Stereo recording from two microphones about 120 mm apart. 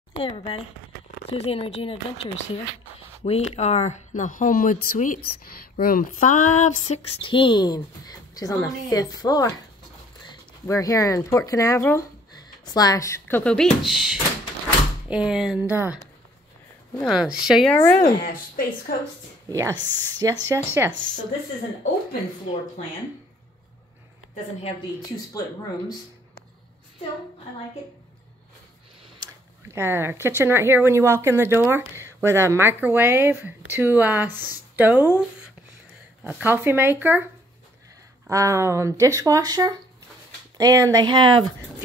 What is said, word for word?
Hey everybody, Susie and Regina Adventures here. We are in the Homewood Suites, room five sixteen, which is on the fifth floor. We're here in Port Canaveral slash Cocoa Beach, and uh, I'm gonna show you our room. Slash Space Coast. Yes, yes, yes, yes. So this is an open floor plan. Doesn't have the two split rooms. Still, I like it. We got our kitchen right here when you walk in the door, with a microwave, two uh, stove, a coffee maker, um, dishwasher, and they have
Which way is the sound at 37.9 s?
25° right (ahead or behind).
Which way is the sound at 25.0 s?
30° left (ahead or behind).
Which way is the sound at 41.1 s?
40° right (ahead or behind).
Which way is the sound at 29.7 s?
20° right (ahead or behind).